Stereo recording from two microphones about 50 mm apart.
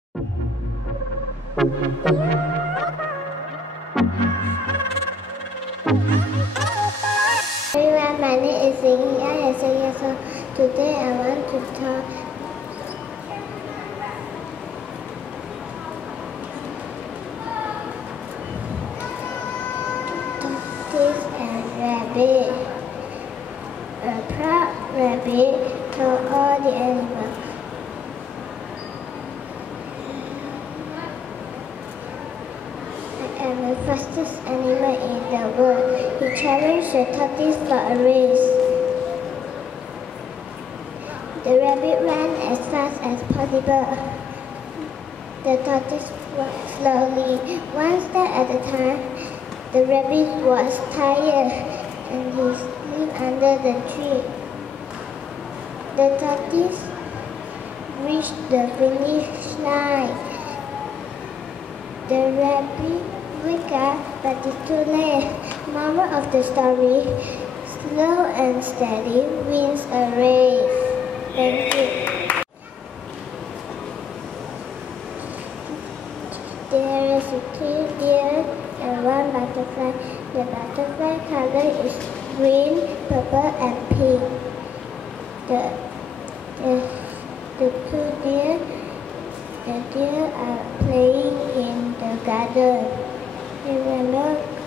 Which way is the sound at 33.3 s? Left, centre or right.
Right.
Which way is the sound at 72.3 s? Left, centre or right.
Left.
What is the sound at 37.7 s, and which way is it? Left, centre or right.
A woman's voice, right.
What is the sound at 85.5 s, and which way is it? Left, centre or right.
A child's voice, right.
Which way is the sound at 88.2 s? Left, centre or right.
Right.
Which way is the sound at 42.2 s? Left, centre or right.
Right.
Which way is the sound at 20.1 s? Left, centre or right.
Right.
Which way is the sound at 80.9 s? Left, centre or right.
Right.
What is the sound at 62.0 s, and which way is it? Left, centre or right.
A child's voice, right.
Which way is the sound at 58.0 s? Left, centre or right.
Right.